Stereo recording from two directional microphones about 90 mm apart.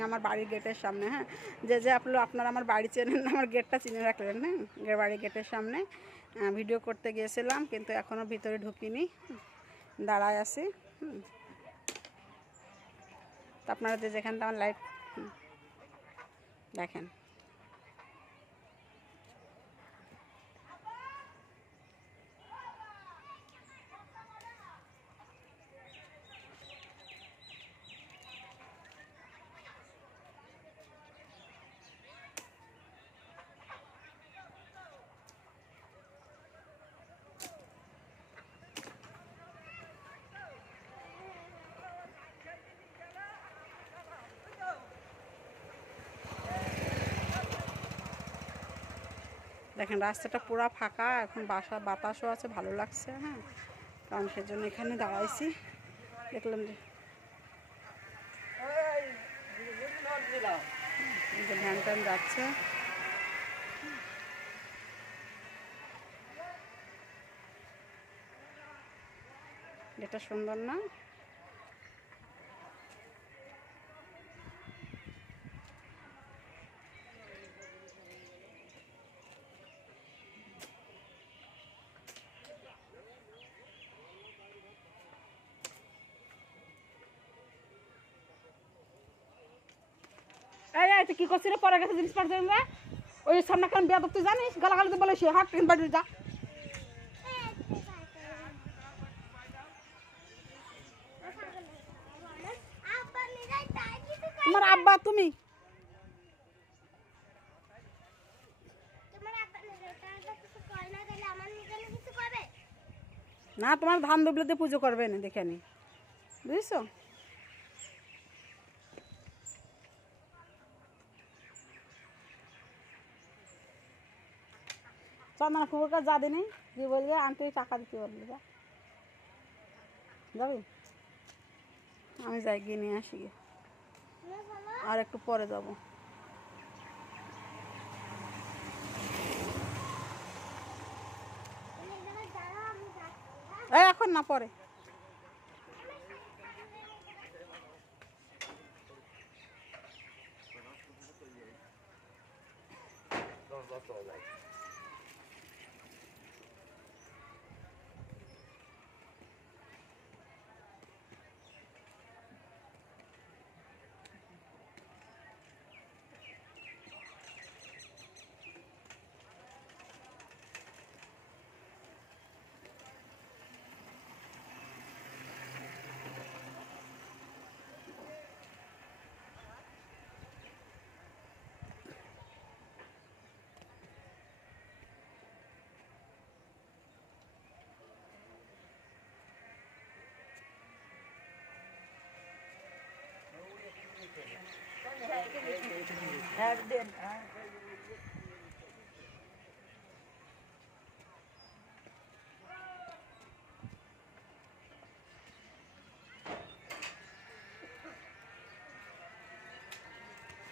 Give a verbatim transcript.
আমার বাড়ির গেটের সামনে। হ্যাঁ, যে যে আপনি আপনারা আমার বাড়ি চেনেন, আমার গেটটা চিনে রাখলেন। হ্যাঁ, বাড়ির গেটের সামনে ভিডিও করতে গিয়েছিলাম, কিন্তু এখনও ভিতরে ঢুকিনি, দাঁড়ায় আছি। তো আপনারা যে যেখানটা আমার লাইভ দেখেন, দেখেন রাস্তাটা পুরো ফাঁকা, এখন বাসা বাতাসও আছে, ভালো লাগছে। হ্যাঁ, কারণ সেজন্য এখানে দাঁড়াইছি। দেখলাম যে ভ্যান ট্যান যাচ্ছে। এটা সুন্দর না? এই কি করছিস পরে গেছে জিনিস পাঠাচ্ছেন না? ওই সামনে কেন বিয়া তুই জানিস? গালাগালিতে বলে সে হাট ট্রেন বাড়ি যা। তোমার আব্বা তুমি না, তোমার ধান দুবলাতে পুজো করবে না, দেখে নি, বুঝছো? চন্দনা খুব কাছে যা দিনি, যে বলবে আন্টি টাকা দিতে বলবে, যা যাবি? আমি যাই গিয়ে নিয়ে আসি, আর একটু পরে যাব। এই এখন না, পরে। Have them.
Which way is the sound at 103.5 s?
Centre (ahead or behind).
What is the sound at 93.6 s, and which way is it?
Speech, 5° left (ahead or behind).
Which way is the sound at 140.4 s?
Centre (ahead or behind).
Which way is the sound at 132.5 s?
20° left (ahead or behind).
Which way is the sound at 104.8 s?
30° left (ahead or behind).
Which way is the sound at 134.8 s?
30° left (ahead or behind).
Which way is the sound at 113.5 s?
20° left (ahead or behind).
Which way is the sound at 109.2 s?
25° right (ahead or behind).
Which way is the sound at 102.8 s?
Centre (ahead or behind).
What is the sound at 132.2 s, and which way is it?
Speech, 30° left (ahead or behind).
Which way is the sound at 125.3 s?
35° left (ahead or behind).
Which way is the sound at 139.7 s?
15° right (ahead or behind).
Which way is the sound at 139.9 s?
5° right (ahead or behind).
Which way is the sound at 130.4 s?
40° left (ahead or behind).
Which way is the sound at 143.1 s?
10° left (ahead or behind).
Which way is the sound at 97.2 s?
Centre (ahead or behind).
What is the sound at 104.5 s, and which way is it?
Speech, 20° left (ahead or behind).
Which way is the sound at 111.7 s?
Centre (ahead or behind).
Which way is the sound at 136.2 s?
15° right (ahead or behind).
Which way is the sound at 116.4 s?
30° left (ahead or behind).